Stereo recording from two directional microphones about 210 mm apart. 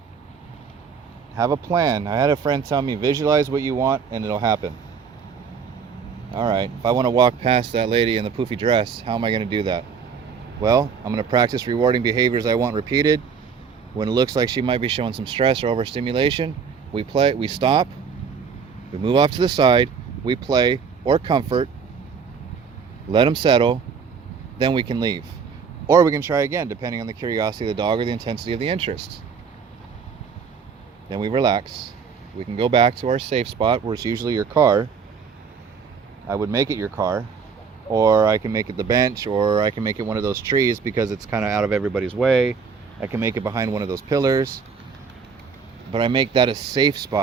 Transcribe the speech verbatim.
Have a plan. I had a friend tell me, visualize what you want and it'll happen. All right, if I want to walk past that lady in the poofy dress, how am I going to do that? Well, I'm going to practice rewarding behaviors I want repeated. When it looks like she might be showing some stress or overstimulation, we play, we stop, we move off to the side, we play or comfort, let them settle, then we can leave. Or we can try again, depending on the curiosity of the dog or the intensity of the interest. Then we relax. We can go back to our safe spot, where it's usually your car. I would make it your car, or I can make it the bench, or I can make it one of those trees because it's kind of out of everybody's way. I can make it behind one of those pillars, but I make that a safe spot.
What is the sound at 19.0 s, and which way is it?
Speech, 25° right (ahead or behind).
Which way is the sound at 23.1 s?
20° right (ahead or behind).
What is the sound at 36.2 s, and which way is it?
Speech, 15° right (ahead or behind).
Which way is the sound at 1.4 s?
15° right (ahead or behind).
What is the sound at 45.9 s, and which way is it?
Speech, 25° right (ahead or behind).